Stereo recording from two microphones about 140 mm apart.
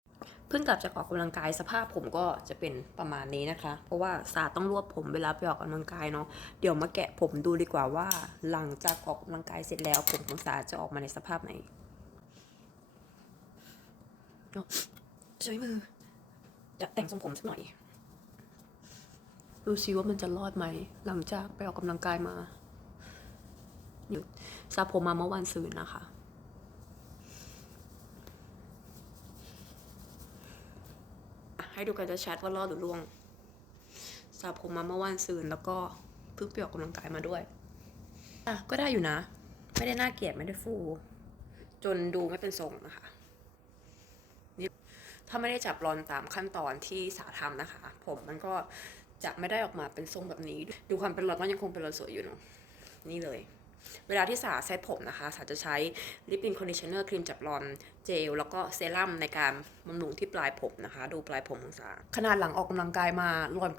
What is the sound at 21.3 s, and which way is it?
A woman's voice, 10° right (ahead or behind).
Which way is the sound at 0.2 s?
10° right (ahead or behind).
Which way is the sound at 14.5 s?
15° right (ahead or behind).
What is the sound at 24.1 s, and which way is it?
A woman's voice, 15° right (ahead or behind).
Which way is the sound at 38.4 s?
15° right (ahead or behind).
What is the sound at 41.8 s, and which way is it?
Speech, 25° right (ahead or behind).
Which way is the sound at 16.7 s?
10° right (ahead or behind).